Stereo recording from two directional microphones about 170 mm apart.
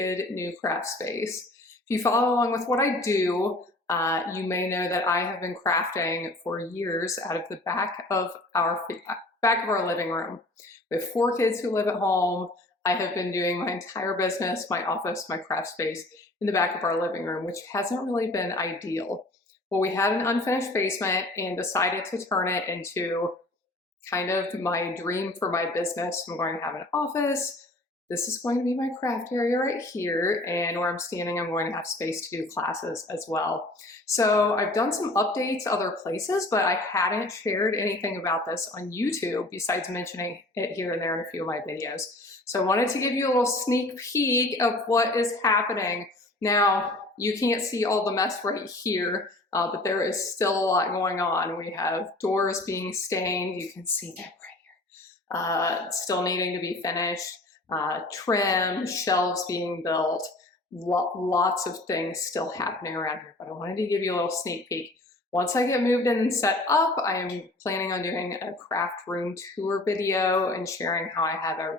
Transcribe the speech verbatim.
new craft space. If you follow along with what I do, uh, you may know that I have been crafting for years out of the back of our back of our living room. We have four kids who live at home. I have been doing my entire business, my office, my craft space in the back of our living room, which hasn't really been ideal. Well, we had an unfinished basement and decided to turn it into kind of my dream for my business. I'm going to have an office. This is going to be my craft area right here, and where I'm standing, I'm going to have space to do classes as well. So I've done some updates other places, but I hadn't shared anything about this on YouTube besides mentioning it here and there in a few of my videos. So I wanted to give you a little sneak peek of what is happening. Now, you can't see all the mess right here, uh, but there is still a lot going on. We have doors being stained. You can see them right here. Uh, still needing to be finished. Uh, trim, shelves being built, lo lots of things still happening around here, but I wanted to give you a little sneak peek. Once I get moved in and set up, I am planning on doing a craft room tour video and sharing how I have everything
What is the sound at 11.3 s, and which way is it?
A woman's voice, 15° left (ahead or behind).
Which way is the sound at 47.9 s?
20° left (ahead or behind).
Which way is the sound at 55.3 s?
15° left (ahead or behind).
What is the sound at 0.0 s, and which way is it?
A woman's voice, 15° left (ahead or behind).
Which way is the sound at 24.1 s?
15° left (ahead or behind).